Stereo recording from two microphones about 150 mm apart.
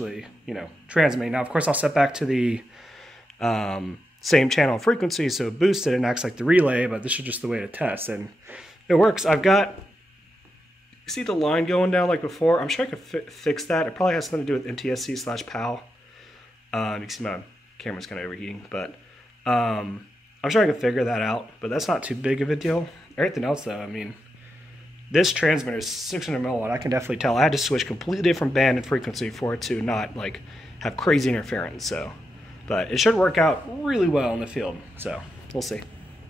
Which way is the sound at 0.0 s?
Centre (ahead or behind).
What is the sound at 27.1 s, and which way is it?
Speech, centre (ahead or behind).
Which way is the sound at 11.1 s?
5° left (ahead or behind).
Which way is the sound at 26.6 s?
15° right (ahead or behind).